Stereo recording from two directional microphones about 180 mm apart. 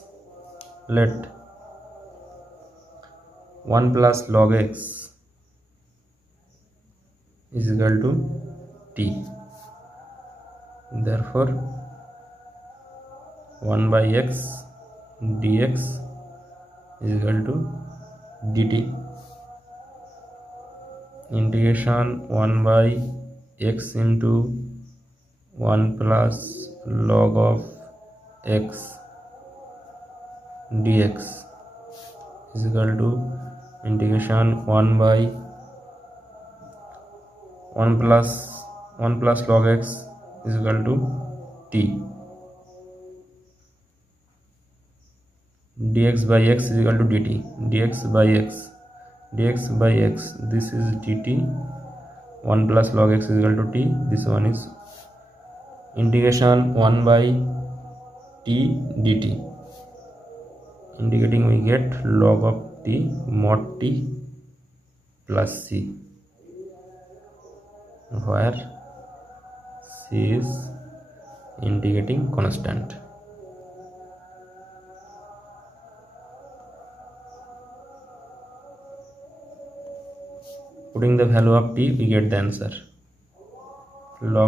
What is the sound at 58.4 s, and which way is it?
A man's voice, 25° right (ahead or behind).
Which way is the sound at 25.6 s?
10° right (ahead or behind).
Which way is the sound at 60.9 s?
15° right (ahead or behind).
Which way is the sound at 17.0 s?
10° right (ahead or behind).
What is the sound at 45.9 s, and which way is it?
Speech, 10° right (ahead or behind).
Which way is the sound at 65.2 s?
10° right (ahead or behind).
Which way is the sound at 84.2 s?
10° right (ahead or behind).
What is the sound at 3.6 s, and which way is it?
A man's voice, 20° right (ahead or behind).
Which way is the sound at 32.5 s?
10° right (ahead or behind).